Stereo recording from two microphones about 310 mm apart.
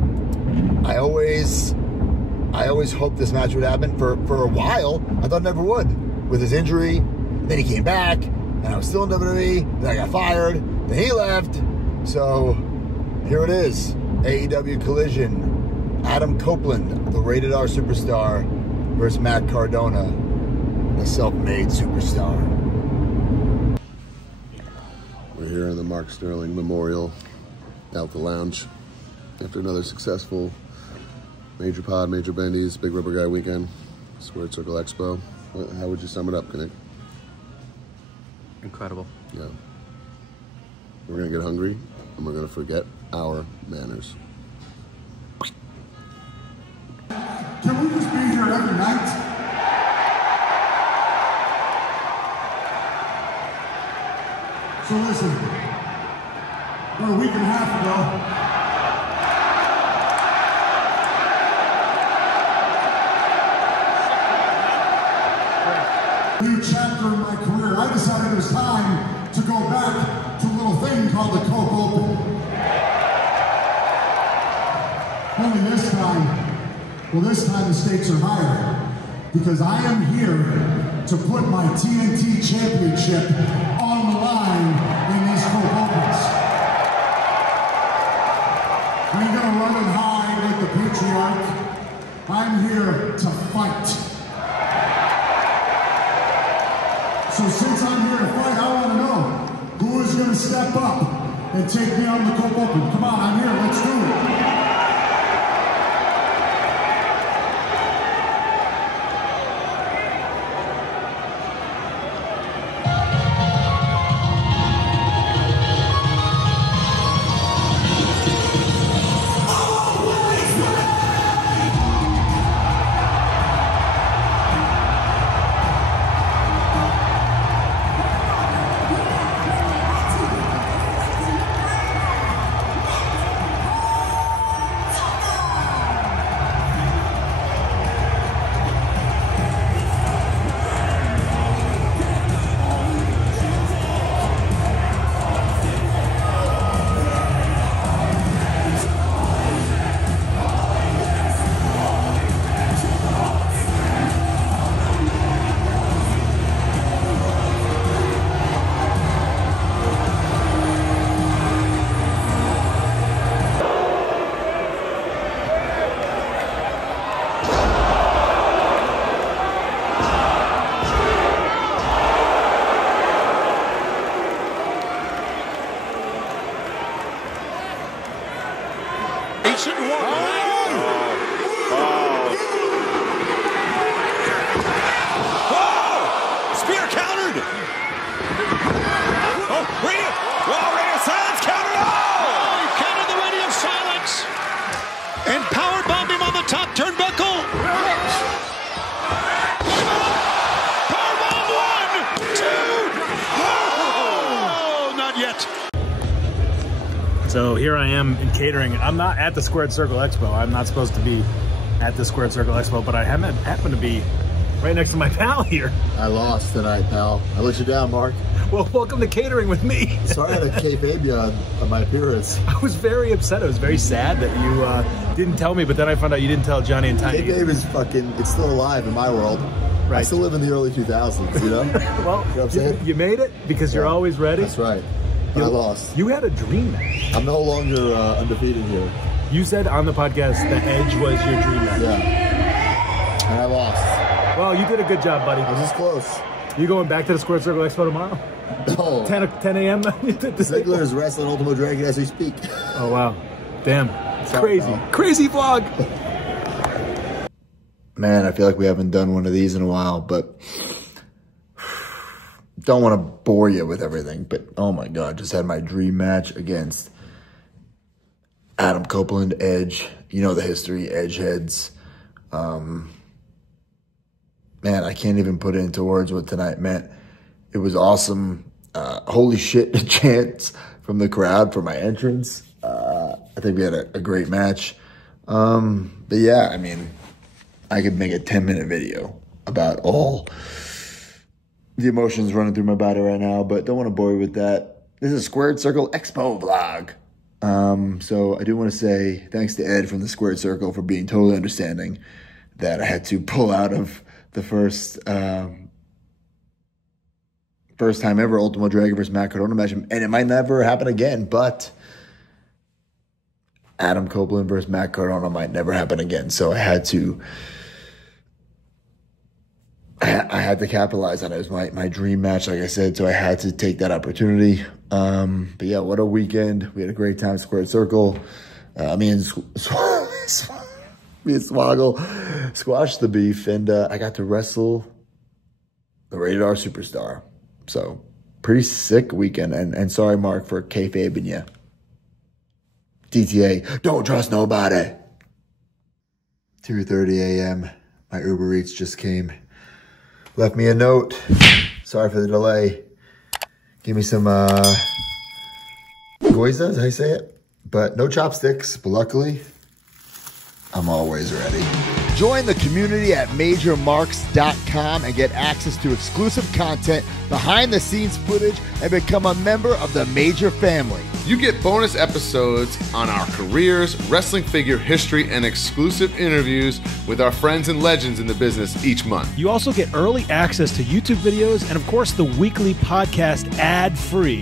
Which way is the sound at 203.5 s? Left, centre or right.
Centre.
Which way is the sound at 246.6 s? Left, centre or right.
Centre.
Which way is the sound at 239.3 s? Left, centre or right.
Centre.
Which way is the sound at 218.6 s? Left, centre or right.
Centre.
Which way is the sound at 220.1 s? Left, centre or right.
Centre.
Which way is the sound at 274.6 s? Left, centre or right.
Centre.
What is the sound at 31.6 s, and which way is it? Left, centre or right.
Speech, centre.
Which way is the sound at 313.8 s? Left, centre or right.
Centre.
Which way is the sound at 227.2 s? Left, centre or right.
Centre.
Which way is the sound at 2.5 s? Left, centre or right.
Centre.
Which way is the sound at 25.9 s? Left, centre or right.
Centre.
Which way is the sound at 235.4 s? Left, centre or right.
Centre.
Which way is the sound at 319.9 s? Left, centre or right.
Centre.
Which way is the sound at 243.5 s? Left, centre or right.
Centre.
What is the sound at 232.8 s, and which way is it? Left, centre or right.
Speech, centre.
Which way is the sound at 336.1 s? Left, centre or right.
Centre.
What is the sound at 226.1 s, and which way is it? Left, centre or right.
Speech, centre.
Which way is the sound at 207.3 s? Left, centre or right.
Centre.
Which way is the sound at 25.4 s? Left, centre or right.
Centre.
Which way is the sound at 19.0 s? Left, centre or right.
Centre.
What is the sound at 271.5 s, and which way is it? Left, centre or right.
Speech, centre.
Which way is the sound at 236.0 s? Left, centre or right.
Centre.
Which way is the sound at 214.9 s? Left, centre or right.
Centre.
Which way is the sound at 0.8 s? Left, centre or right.
Centre.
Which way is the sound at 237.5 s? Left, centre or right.
Centre.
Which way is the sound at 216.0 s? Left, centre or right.
Centre.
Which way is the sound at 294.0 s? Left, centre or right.
Centre.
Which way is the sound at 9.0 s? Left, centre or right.
Centre.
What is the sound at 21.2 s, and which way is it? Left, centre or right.
Speech, centre.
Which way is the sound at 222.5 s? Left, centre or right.
Centre.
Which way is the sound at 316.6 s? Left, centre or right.
Centre.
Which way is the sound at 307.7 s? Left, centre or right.
Centre.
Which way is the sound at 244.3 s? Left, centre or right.
Centre.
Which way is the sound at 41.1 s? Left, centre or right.
Centre.